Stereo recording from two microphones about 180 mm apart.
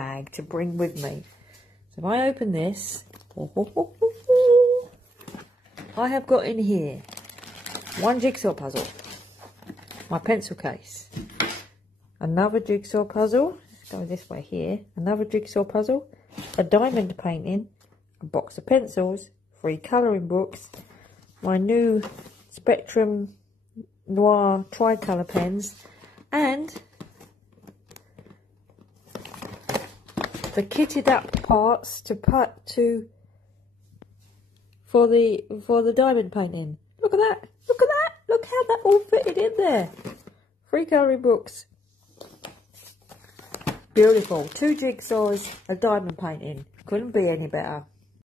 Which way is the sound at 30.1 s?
Centre (ahead or behind).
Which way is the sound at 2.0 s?
30° right (ahead or behind).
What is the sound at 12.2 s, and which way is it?
Speech, 20° left (ahead or behind).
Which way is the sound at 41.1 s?
70° left (ahead or behind).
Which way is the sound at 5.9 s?
Centre (ahead or behind).